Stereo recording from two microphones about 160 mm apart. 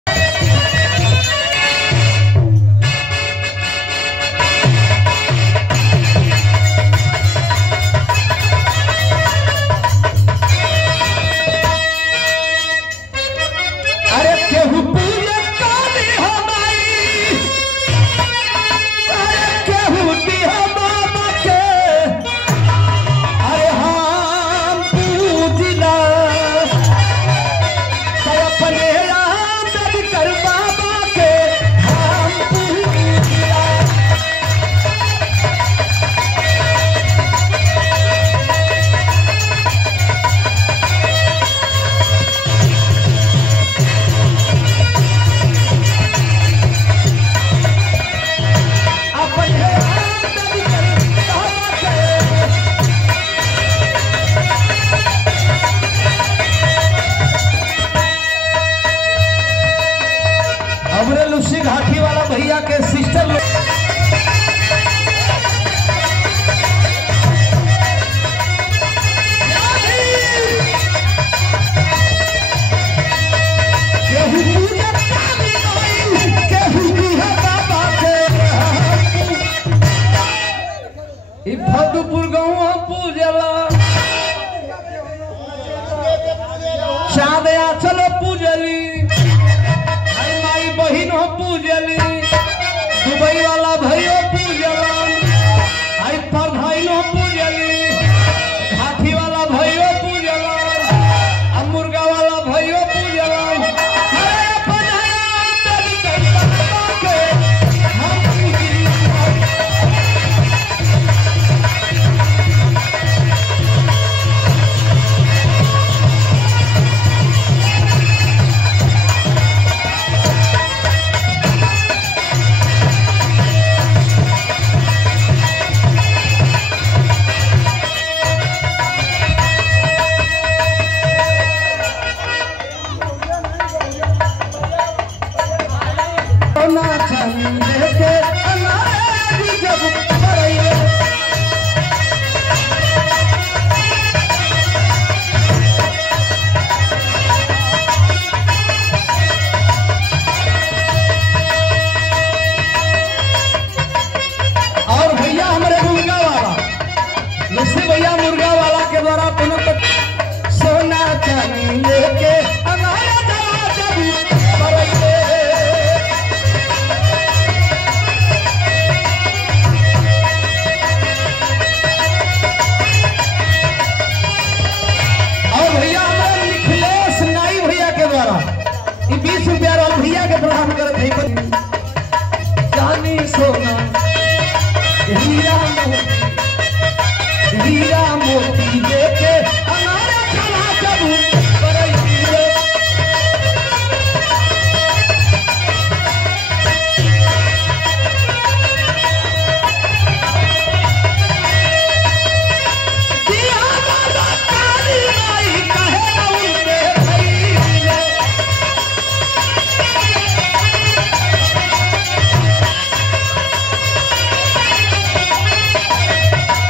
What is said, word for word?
घाटी वाला भैया के सिस्टर लोग फतपुर गौवा पूजला चाँदया चलो पूजली माई बहिन हो पूजली दुबई वाला भैया पूजला आई परधाइन हो पूजली घाटी वाला भैया पूजला अब मुर्गा वाला भैया पूजला भैया मुर्गा वाला के द्वारा सोना चांदी लेके और भैया हमारे निखिलेश नाई भैया के द्वारा बीस रुपया वाला भैया के प्रणाम करते जानी सोना हीरा हीरा मोती देके हमारे खड़ा कबू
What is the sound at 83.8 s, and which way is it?
Music, 55° left (ahead or behind).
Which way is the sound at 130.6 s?
Centre (ahead or behind).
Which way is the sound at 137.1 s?
55° left (ahead or behind).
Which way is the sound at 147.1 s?
60° left (ahead or behind).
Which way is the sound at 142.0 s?
55° left (ahead or behind).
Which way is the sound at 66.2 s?
55° left (ahead or behind).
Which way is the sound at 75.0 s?
55° left (ahead or behind).